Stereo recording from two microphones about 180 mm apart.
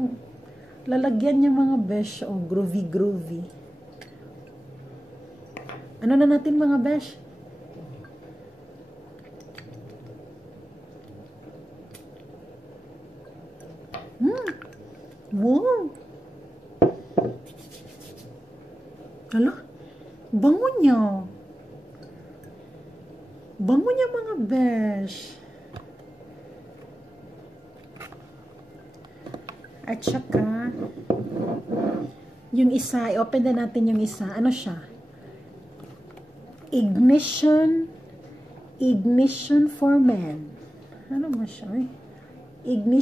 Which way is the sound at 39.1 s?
10° left (ahead or behind).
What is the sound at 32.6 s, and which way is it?
A woman's voice, 5° right (ahead or behind).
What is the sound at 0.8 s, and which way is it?
A woman's voice, centre (ahead or behind).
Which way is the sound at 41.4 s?
5° left (ahead or behind).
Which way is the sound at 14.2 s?
Centre (ahead or behind).